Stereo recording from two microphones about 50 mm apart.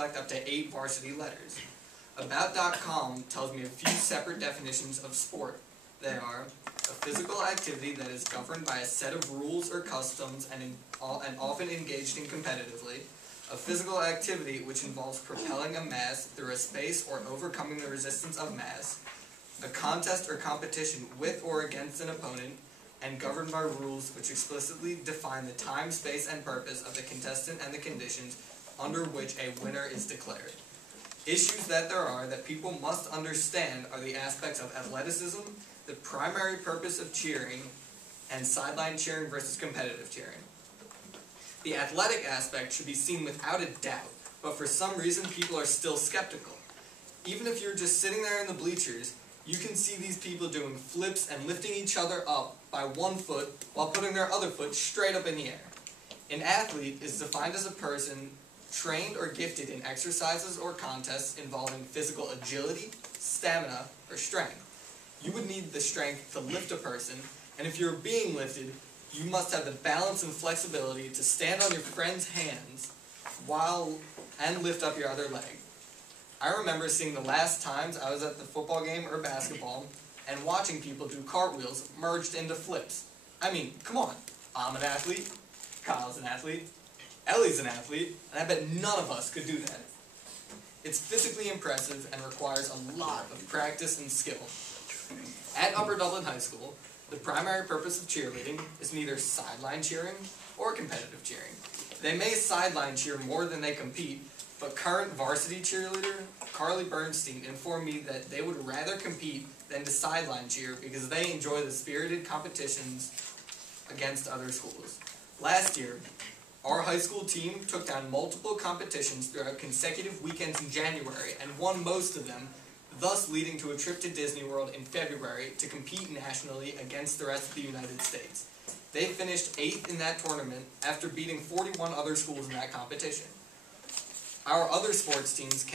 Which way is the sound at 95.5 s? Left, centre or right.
Centre.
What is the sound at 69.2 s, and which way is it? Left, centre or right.
Speech, centre.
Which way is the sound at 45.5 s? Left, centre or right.
Centre.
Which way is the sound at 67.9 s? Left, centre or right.
Centre.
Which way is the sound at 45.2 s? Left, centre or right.
Centre.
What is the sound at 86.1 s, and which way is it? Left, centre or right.
Speech, centre.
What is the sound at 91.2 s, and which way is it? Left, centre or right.
Speech, centre.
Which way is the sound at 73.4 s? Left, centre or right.
Centre.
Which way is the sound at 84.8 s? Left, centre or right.
Centre.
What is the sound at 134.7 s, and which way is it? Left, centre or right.
Speech, centre.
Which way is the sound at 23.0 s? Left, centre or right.
Centre.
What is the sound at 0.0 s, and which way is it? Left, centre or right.
Speech, centre.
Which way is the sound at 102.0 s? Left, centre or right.
Centre.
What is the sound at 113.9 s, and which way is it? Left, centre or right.
Speech, centre.